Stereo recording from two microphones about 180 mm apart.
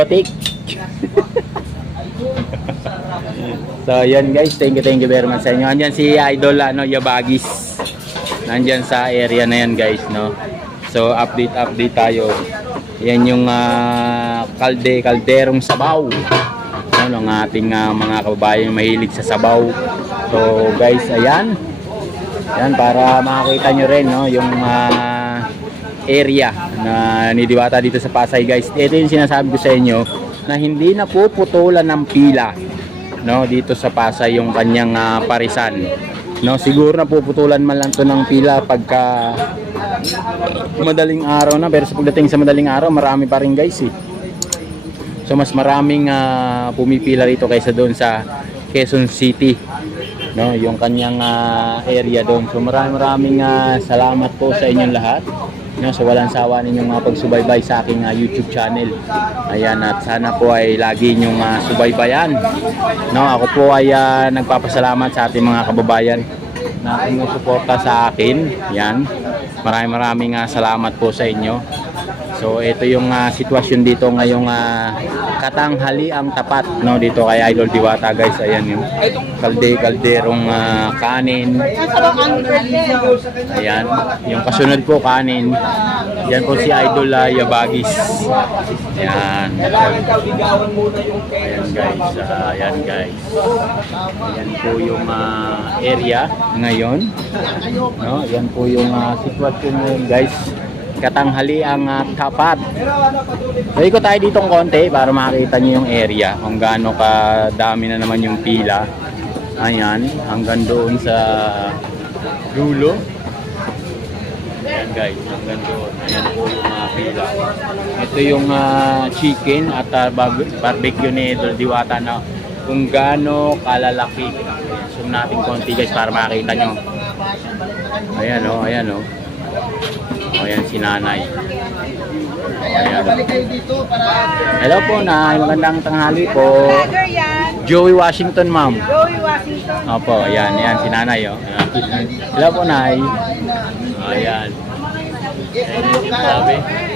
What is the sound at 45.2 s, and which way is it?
Speech, 5° right (ahead or behind).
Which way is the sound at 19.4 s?
20° left (ahead or behind).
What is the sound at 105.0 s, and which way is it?
Speech, 10° left (ahead or behind).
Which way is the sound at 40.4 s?
20° right (ahead or behind).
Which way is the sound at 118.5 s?
Centre (ahead or behind).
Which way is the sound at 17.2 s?
Centre (ahead or behind).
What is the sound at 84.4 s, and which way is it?
Speech, centre (ahead or behind).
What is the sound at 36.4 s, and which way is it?
Speech, 15° right (ahead or behind).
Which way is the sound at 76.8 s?
Centre (ahead or behind).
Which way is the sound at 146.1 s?
Centre (ahead or behind).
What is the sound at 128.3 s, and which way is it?
Speech, 10° left (ahead or behind).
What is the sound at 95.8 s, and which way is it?
Speech, 5° right (ahead or behind).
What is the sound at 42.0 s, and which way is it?
Speech, centre (ahead or behind).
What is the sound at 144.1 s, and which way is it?
Speech, centre (ahead or behind).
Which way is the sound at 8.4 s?
5° right (ahead or behind).